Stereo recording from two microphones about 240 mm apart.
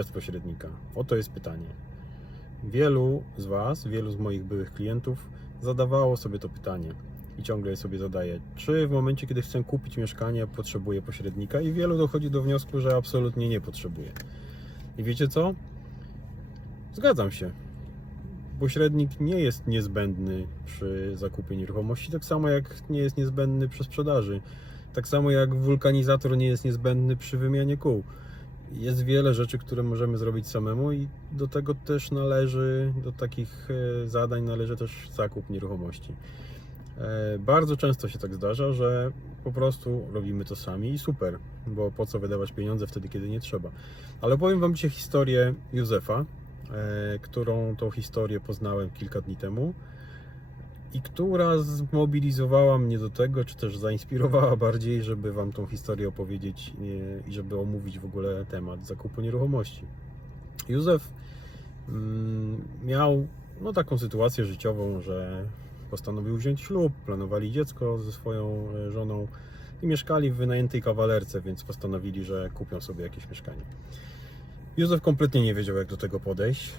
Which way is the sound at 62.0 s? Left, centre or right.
Centre.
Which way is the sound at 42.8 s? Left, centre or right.
Centre.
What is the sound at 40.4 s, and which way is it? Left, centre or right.
Speech, centre.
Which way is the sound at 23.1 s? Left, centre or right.
Centre.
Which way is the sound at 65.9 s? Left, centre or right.
Centre.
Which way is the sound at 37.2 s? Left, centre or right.
Centre.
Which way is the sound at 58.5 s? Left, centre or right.
Centre.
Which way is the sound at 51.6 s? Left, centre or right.
Centre.